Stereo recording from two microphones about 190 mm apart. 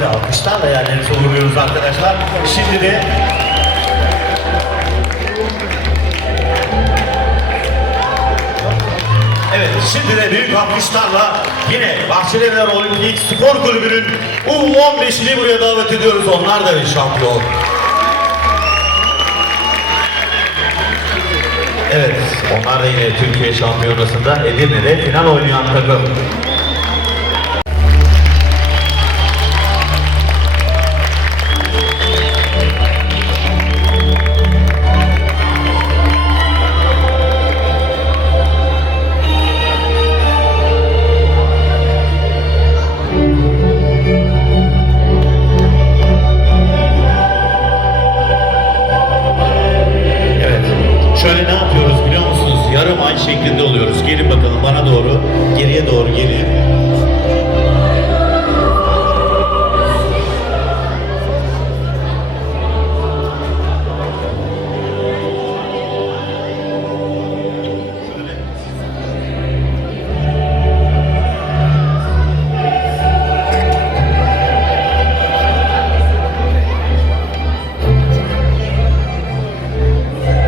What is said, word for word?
Alkışlarla yerlerinizi uğurluyoruz arkadaşlar. Şimdi de Evet, şimdi de büyük alkışlarla yine Bahçelievler Olimpik Spor Kulübü'nün U on beşini buraya davet ediyoruz. Onlar da bir şampiyon. Evet, onlar da yine Türkiye Şampiyonası'nda Edirne'de final oynayan takım. Şöyle ne yapıyoruz biliyor musunuz? Yarım ay şeklinde oluyoruz. Gelin bakalım bana doğru, geriye doğru gelin.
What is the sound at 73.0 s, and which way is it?
Music, 55° left (ahead or behind).